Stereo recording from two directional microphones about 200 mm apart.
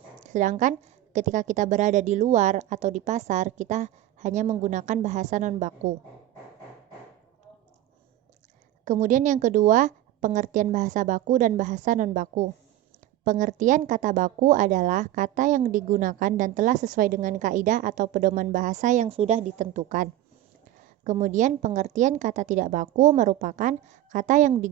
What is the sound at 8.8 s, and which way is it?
A woman's voice, 40° right (ahead or behind).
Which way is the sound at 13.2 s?
40° right (ahead or behind).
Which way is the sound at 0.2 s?
35° right (ahead or behind).